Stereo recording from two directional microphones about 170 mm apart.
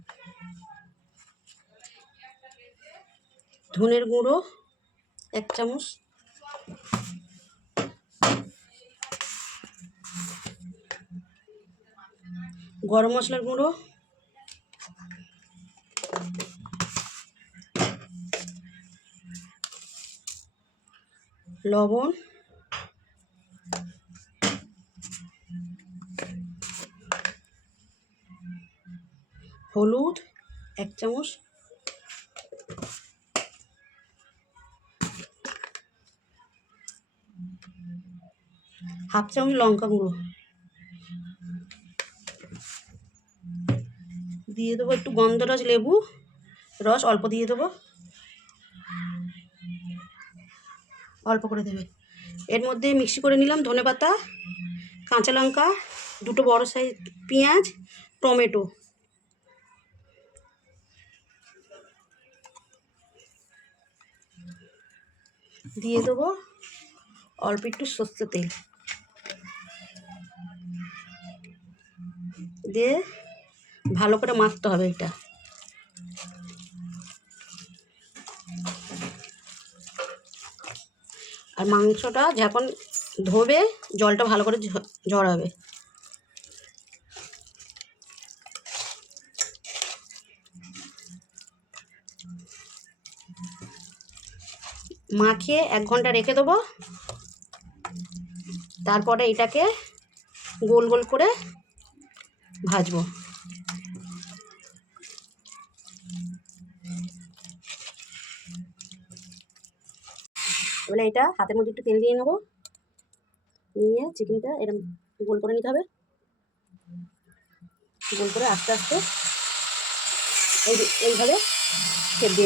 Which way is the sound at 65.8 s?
30° left (ahead or behind).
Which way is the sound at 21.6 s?
35° left (ahead or behind).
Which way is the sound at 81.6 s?
20° left (ahead or behind).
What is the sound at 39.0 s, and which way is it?
Speech, 40° left (ahead or behind).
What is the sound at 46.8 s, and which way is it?
Speech, 30° left (ahead or behind).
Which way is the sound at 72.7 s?
35° left (ahead or behind).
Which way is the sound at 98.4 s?
30° left (ahead or behind).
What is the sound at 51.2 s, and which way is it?
Speech, 35° left (ahead or behind).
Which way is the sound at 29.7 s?
35° left (ahead or behind).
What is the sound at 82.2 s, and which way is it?
Speech, 30° left (ahead or behind).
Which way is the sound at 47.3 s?
10° left (ahead or behind).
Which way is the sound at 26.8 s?
40° left (ahead or behind).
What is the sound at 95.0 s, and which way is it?
Speech, 30° left (ahead or behind).